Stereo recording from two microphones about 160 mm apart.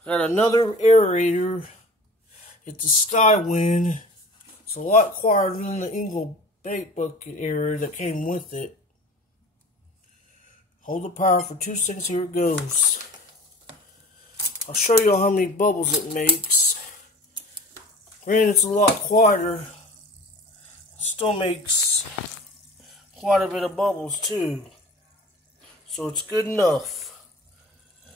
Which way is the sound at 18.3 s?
55° left (ahead or behind).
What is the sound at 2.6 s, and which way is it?
Speech, 55° left (ahead or behind).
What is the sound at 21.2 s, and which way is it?
Speech, 35° left (ahead or behind).